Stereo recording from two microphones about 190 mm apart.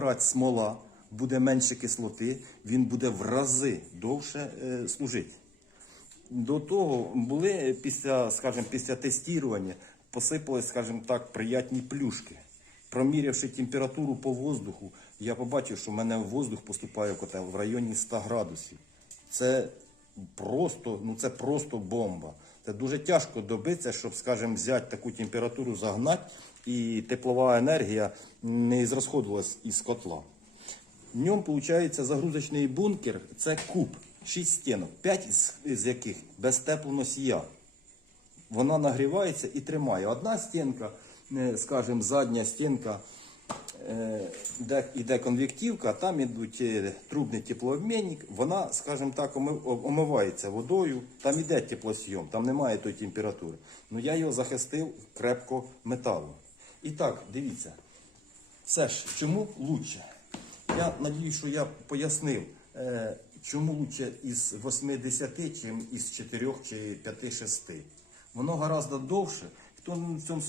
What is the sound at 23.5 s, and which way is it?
Speech, 15° right (ahead or behind).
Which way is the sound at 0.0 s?
15° right (ahead or behind).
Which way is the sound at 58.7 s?
25° right (ahead or behind).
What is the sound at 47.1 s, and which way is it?
Speech, 15° right (ahead or behind).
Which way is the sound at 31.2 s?
20° right (ahead or behind).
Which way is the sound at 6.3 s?
15° right (ahead or behind).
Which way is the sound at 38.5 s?
20° right (ahead or behind).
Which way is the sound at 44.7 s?
20° right (ahead or behind).